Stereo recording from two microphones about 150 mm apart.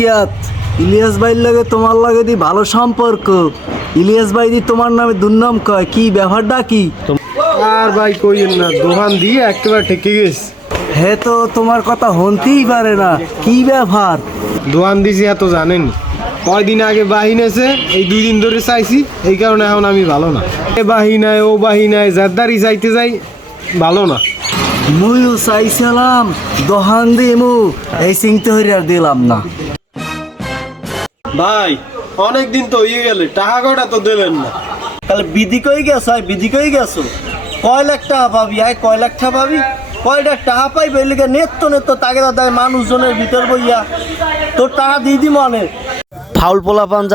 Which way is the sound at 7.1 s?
35° left (ahead or behind).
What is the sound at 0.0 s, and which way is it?
A man's voice, 20° left (ahead or behind).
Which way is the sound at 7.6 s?
20° left (ahead or behind).